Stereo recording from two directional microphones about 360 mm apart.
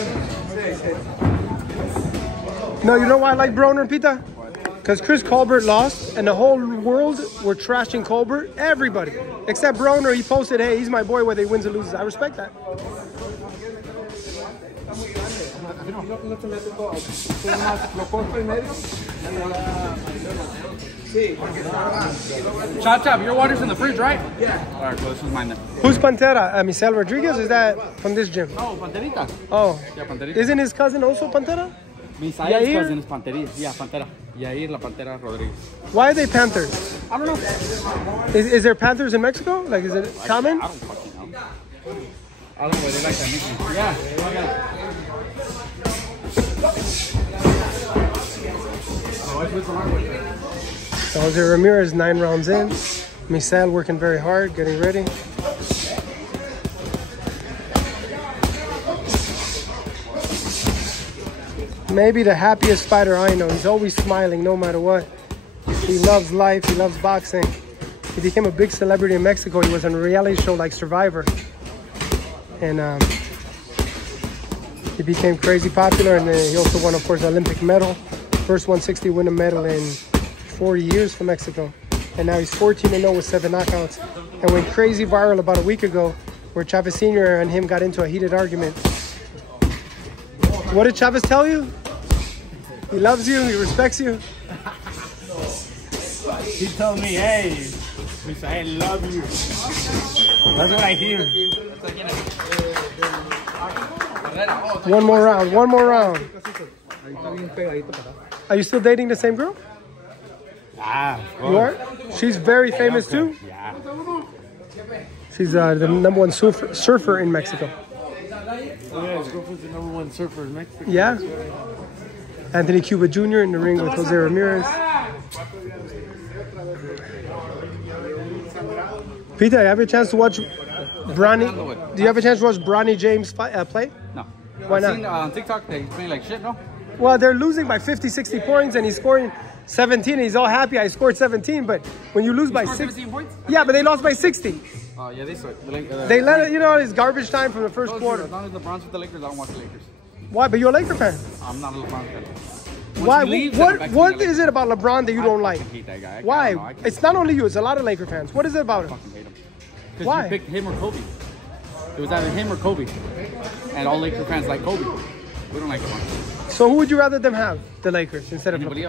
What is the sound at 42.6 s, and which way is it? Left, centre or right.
Speech, right.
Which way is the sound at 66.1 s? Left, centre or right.
Centre.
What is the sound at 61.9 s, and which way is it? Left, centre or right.
Speech, centre.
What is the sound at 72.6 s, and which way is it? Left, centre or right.
Speech, centre.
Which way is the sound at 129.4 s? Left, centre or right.
Centre.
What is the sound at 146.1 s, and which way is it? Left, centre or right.
A man's voice, centre.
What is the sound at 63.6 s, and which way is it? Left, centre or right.
Speech, centre.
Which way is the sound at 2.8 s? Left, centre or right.
Centre.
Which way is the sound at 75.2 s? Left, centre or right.
Centre.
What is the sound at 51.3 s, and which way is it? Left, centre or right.
Speech, centre.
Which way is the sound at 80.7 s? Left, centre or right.
Centre.